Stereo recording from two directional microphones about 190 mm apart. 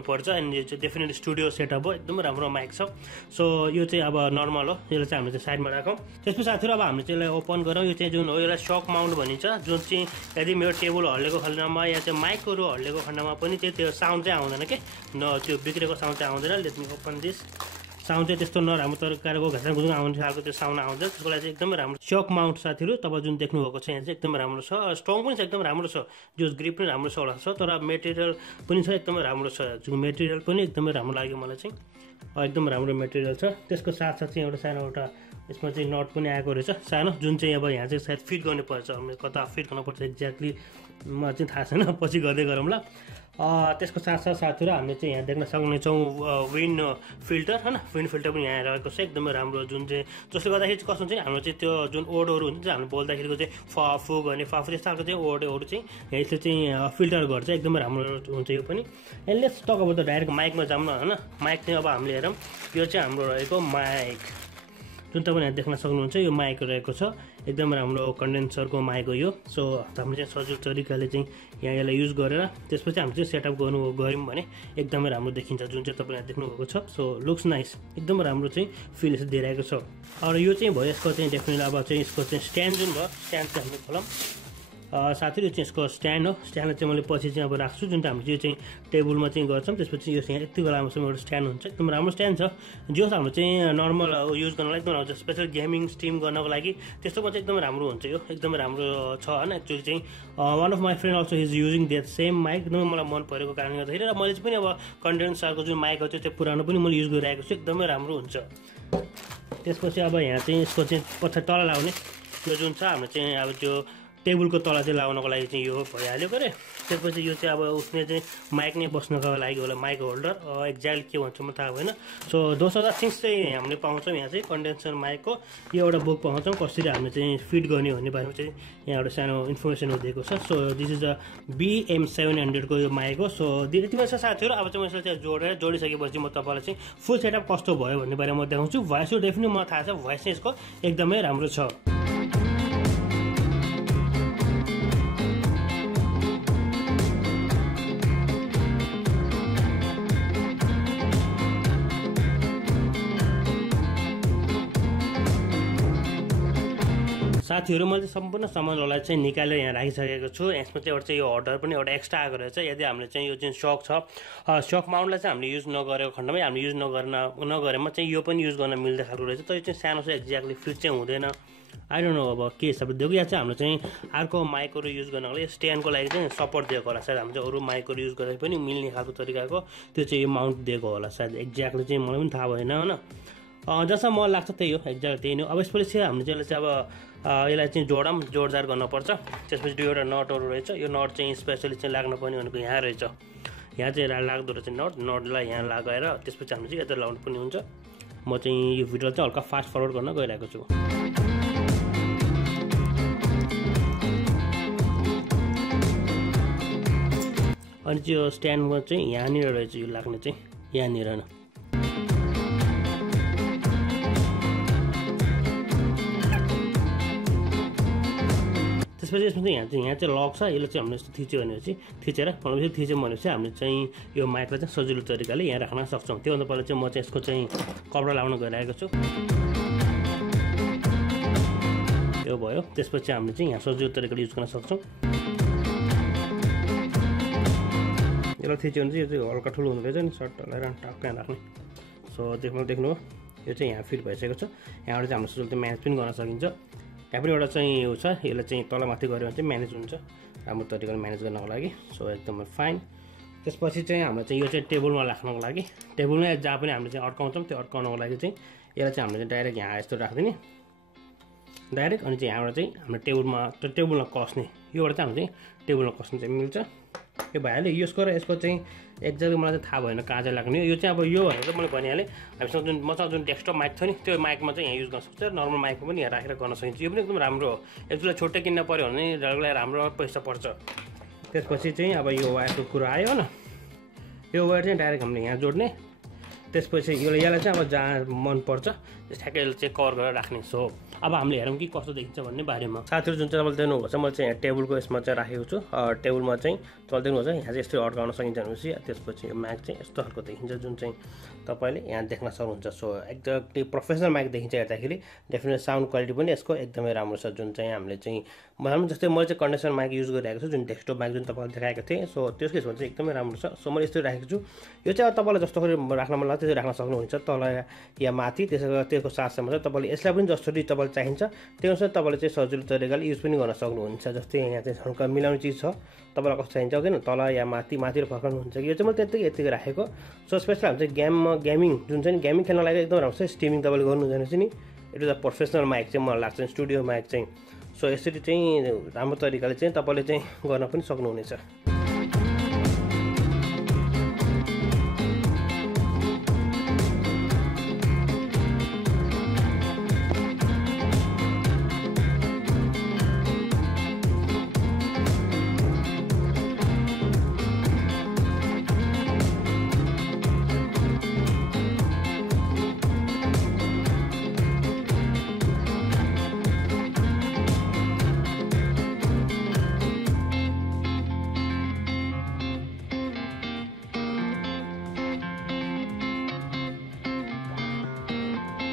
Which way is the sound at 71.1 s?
45° right (ahead or behind).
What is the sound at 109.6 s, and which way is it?
Speech, 45° right (ahead or behind).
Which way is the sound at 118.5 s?
45° right (ahead or behind).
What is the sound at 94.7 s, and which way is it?
Speech, 45° right (ahead or behind).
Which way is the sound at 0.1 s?
45° right (ahead or behind).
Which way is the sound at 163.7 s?
50° right (ahead or behind).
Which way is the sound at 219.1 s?
40° right (ahead or behind).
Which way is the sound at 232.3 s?
35° right (ahead or behind).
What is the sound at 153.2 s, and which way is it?
Music, centre (ahead or behind).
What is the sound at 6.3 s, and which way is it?
Speech, 35° right (ahead or behind).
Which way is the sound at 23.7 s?
40° right (ahead or behind).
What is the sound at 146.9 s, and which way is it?
Music, centre (ahead or behind).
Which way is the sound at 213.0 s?
Centre (ahead or behind).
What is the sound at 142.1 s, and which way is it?
Music, centre (ahead or behind).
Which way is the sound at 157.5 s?
35° right (ahead or behind).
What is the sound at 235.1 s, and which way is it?
Music, centre (ahead or behind).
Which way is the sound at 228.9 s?
Centre (ahead or behind).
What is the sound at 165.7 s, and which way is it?
A man's voice, 35° right (ahead or behind).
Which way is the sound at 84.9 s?
45° right (ahead or behind).